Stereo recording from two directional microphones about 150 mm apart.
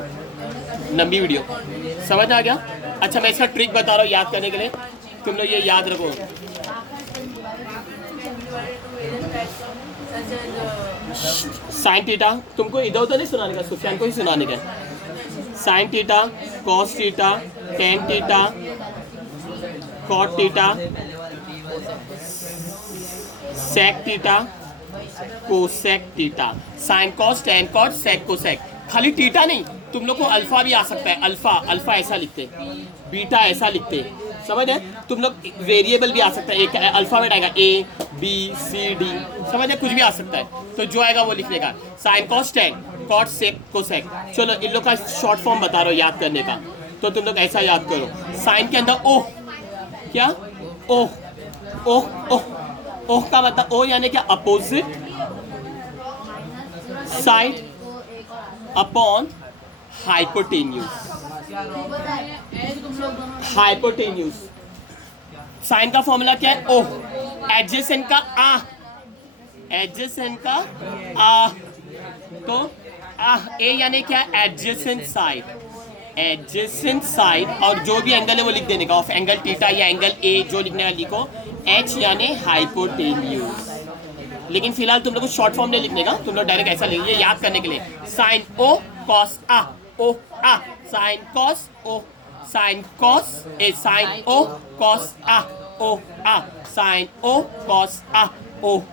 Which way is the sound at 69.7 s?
55° left (ahead or behind).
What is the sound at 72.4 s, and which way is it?
A woman's voice, 90° left.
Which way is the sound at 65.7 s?
50° left (ahead or behind).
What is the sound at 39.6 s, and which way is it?
A man's voice, 60° left (ahead or behind).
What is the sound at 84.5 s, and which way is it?
A woman's voice, 45° left (ahead or behind).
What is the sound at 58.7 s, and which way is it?
Speech, 50° left (ahead or behind).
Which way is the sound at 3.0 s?
55° left (ahead or behind).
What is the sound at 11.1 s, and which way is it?
A woman's voice, 35° left (ahead or behind).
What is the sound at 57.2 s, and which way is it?
Speech, 50° left (ahead or behind).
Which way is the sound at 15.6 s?
50° left (ahead or behind).